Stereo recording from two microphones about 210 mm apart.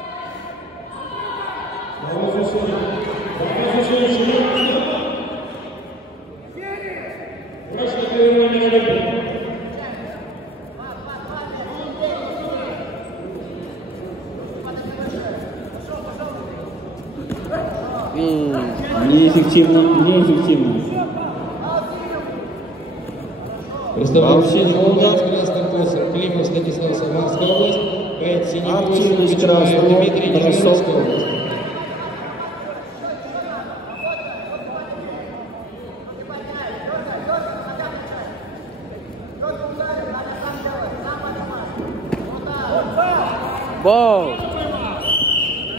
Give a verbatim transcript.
Неэффективно, неэффективно. Представляющий Молдавский раскорпусом Климов Станислав, Самарская область, поэт Синегуров, Дмитрий, Нижегородская область. Бау!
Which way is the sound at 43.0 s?
30° right (ahead or behind).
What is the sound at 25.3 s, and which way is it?
A man's voice, 35° left (ahead or behind).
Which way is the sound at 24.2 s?
15° left (ahead or behind).